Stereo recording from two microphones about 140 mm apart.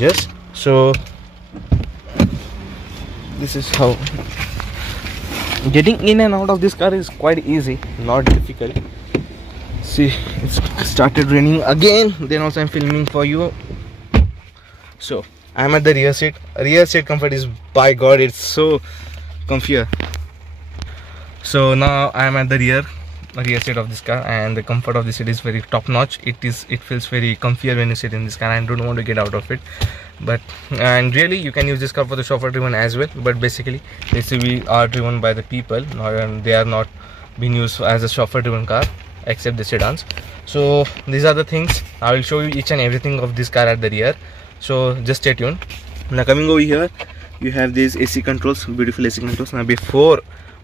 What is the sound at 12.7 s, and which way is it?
Speech, 25° right (ahead or behind).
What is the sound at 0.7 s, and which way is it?
Speech, 15° right (ahead or behind).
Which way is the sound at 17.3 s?
40° left (ahead or behind).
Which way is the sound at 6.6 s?
10° left (ahead or behind).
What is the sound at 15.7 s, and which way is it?
Speech, 20° left (ahead or behind).